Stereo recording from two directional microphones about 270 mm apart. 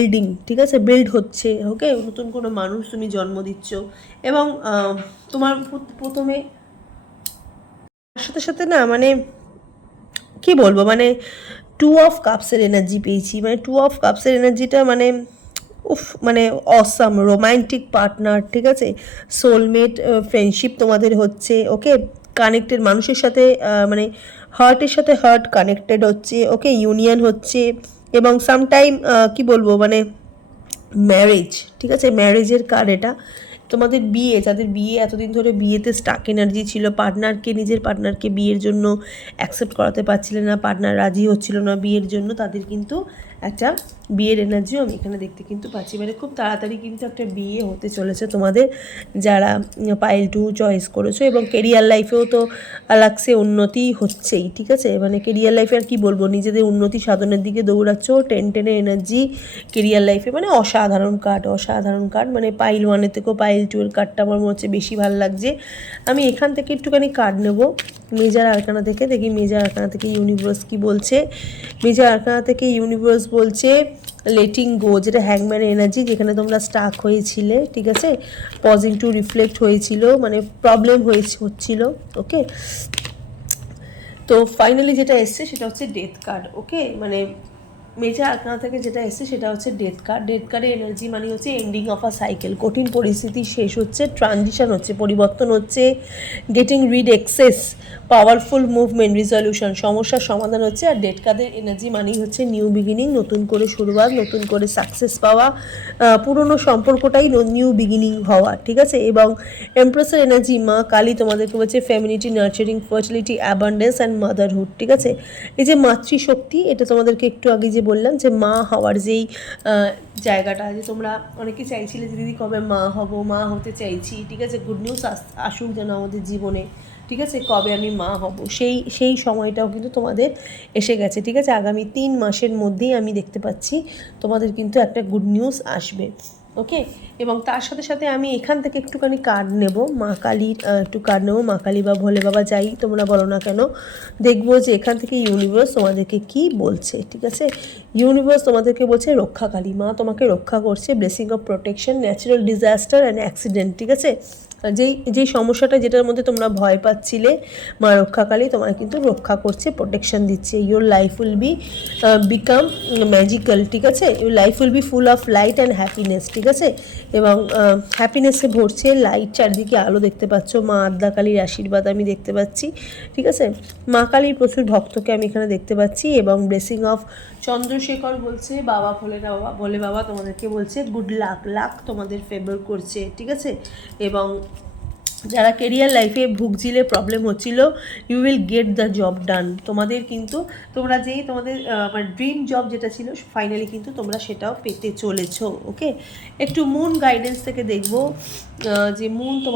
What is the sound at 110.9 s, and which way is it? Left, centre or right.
A woman's voice, centre.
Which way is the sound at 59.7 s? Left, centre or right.
Centre.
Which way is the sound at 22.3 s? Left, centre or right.
Centre.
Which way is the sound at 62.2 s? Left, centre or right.
Centre.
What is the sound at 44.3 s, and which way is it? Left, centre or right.
A woman's voice, centre.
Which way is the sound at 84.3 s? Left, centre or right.
Centre.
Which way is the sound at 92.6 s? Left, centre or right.
Centre.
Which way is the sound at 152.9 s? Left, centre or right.
Centre.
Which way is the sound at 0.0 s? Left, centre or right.
Centre.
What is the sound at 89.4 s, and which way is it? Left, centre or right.
A woman's voice, centre.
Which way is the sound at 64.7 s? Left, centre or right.
Centre.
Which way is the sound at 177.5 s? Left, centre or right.
Centre.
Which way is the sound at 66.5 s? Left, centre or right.
Centre.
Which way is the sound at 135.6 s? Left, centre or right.
Centre.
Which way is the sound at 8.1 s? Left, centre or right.
Centre.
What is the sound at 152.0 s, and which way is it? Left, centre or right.
Speech, centre.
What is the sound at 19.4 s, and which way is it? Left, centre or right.
A woman's voice, centre.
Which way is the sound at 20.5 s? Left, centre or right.
Centre.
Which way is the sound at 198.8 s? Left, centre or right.
Centre.